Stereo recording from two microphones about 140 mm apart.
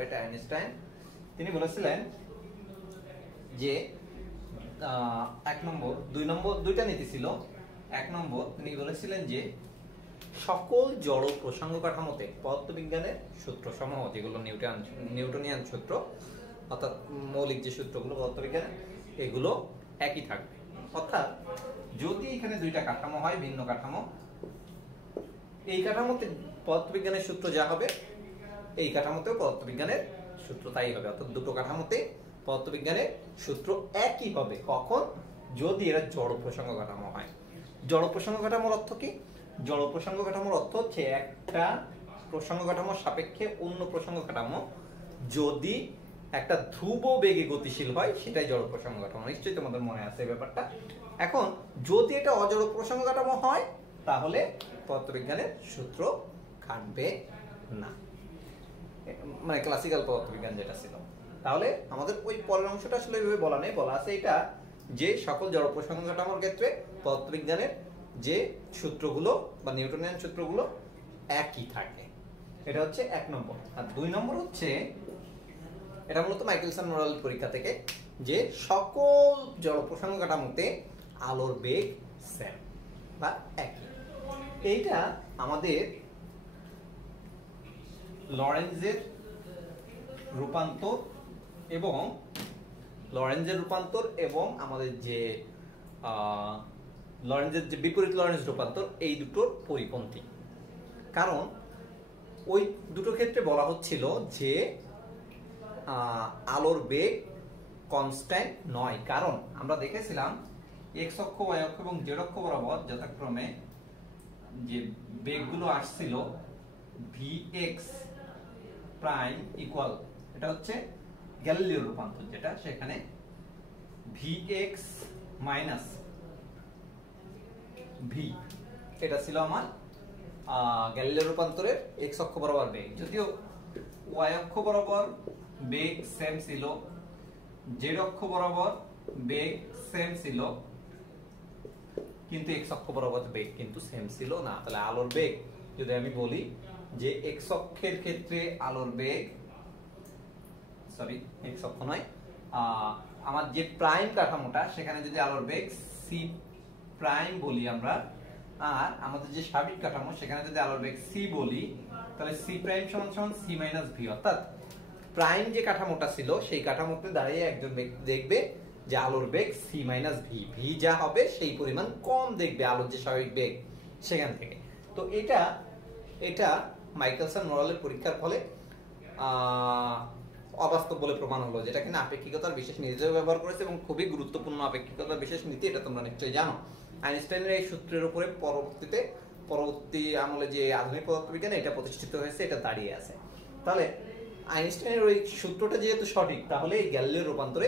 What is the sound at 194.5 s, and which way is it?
Speech, 25° right (ahead or behind).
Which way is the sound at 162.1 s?
20° right (ahead or behind).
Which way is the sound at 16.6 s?
30° right (ahead or behind).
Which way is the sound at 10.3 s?
15° right (ahead or behind).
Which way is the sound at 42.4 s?
20° right (ahead or behind).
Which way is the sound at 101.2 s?
20° right (ahead or behind).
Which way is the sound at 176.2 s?
25° right (ahead or behind).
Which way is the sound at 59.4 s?
25° right (ahead or behind).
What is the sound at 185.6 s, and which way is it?
A man's voice, 35° right (ahead or behind).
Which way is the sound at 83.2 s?
20° right (ahead or behind).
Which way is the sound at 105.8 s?
20° right (ahead or behind).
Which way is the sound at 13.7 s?
15° right (ahead or behind).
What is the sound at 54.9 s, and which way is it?
Speech, 20° right (ahead or behind).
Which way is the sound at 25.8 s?
15° right (ahead or behind).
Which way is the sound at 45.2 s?
20° right (ahead or behind).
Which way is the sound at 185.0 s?
15° right (ahead or behind).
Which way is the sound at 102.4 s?
20° right (ahead or behind).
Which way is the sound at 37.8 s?
10° right (ahead or behind).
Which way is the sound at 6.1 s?
20° right (ahead or behind).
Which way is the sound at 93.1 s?
10° right (ahead or behind).